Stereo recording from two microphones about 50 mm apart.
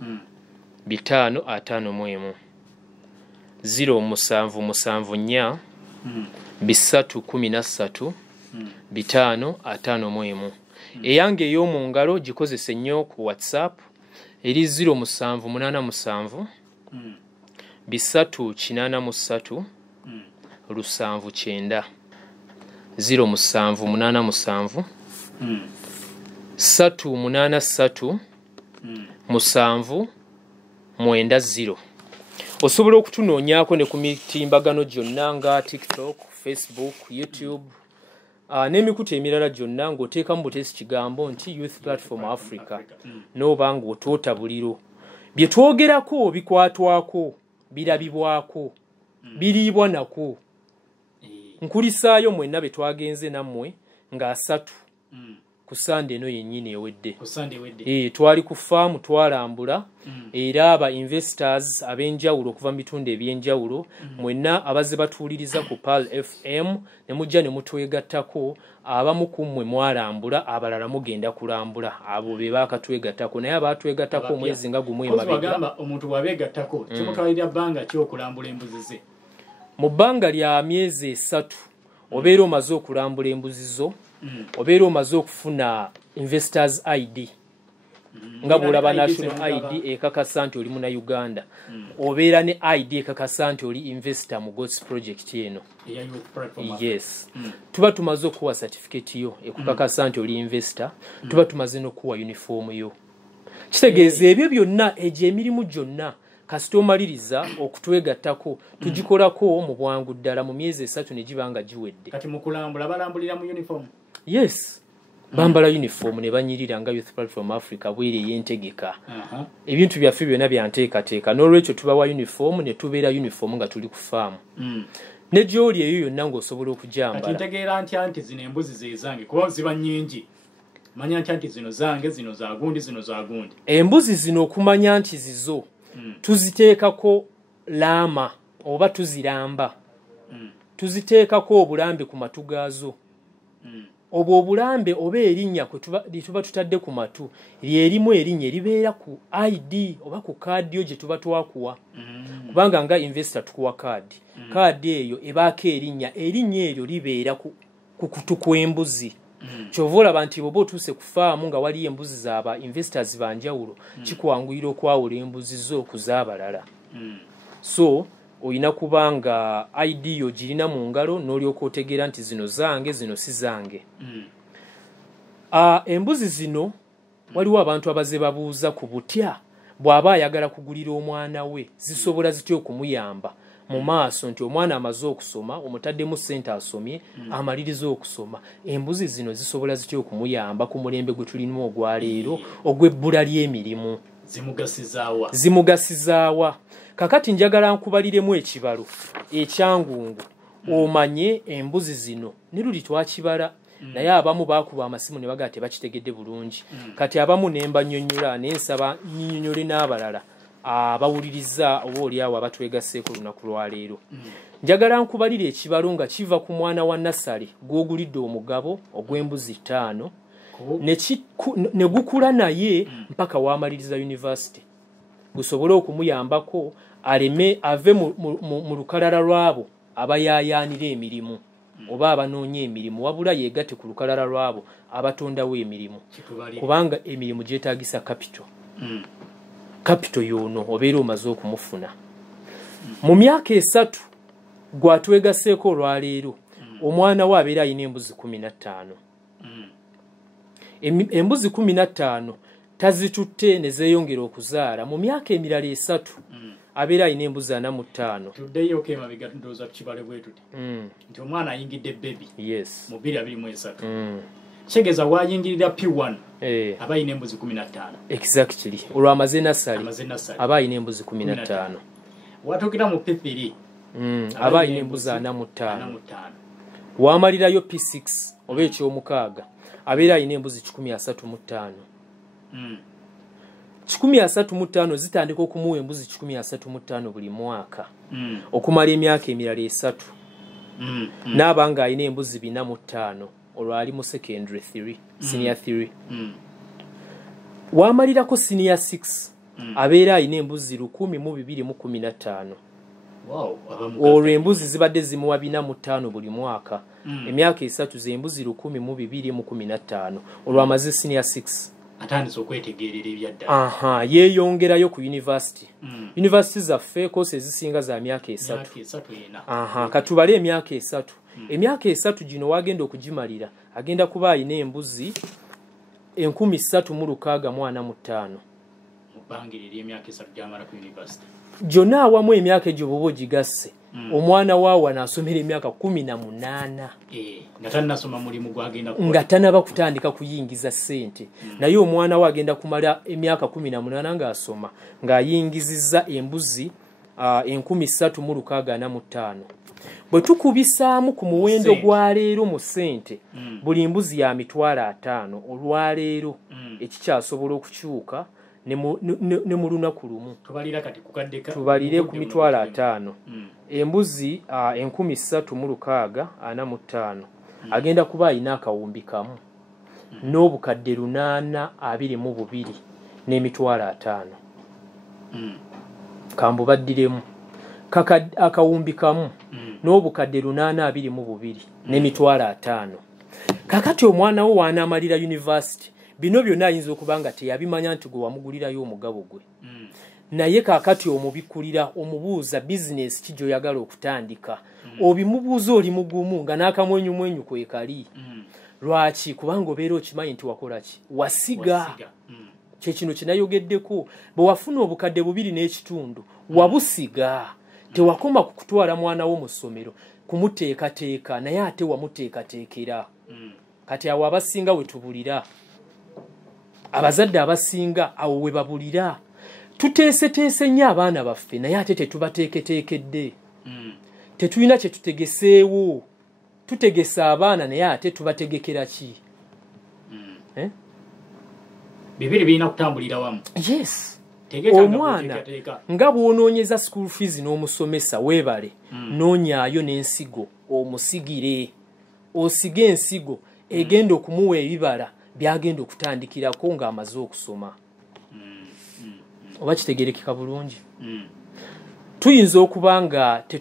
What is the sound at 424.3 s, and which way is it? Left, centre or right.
Speech, right.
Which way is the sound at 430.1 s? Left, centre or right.
Centre.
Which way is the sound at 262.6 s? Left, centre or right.
Right.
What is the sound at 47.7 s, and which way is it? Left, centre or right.
Speech, right.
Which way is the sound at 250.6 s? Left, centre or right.
Right.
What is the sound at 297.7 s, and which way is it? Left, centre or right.
Speech, right.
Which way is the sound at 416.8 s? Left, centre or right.
Right.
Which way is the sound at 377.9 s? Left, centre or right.
Right.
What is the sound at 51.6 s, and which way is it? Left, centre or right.
Speech, right.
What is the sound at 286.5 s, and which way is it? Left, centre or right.
Speech, right.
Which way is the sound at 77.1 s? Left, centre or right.
Left.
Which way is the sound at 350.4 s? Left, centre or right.
Right.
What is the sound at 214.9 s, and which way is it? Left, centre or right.
Speech, right.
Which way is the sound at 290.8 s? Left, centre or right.
Centre.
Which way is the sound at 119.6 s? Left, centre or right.
Right.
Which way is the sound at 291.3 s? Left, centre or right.
Right.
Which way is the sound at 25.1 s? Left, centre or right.
Left.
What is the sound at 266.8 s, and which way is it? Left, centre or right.
Speech, centre.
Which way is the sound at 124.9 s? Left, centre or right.
Right.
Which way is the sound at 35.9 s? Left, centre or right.
Right.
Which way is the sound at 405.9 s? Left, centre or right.
Right.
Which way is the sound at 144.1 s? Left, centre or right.
Right.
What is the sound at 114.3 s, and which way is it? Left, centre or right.
Speech, right.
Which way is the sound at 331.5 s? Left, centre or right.
Right.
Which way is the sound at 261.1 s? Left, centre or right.
Centre.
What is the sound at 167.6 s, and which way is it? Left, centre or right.
Speech, right.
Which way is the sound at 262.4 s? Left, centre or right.
Right.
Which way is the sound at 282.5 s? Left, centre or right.
Centre.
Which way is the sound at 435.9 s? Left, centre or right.
Right.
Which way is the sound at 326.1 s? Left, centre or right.
Right.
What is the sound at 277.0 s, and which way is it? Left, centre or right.
Speech, right.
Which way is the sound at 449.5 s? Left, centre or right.
Right.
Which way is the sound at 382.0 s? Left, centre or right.
Right.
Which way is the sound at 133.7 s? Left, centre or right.
Right.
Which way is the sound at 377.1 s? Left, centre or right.
Right.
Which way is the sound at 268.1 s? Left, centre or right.
Right.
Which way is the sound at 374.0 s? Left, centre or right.
Right.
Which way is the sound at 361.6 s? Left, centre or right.
Right.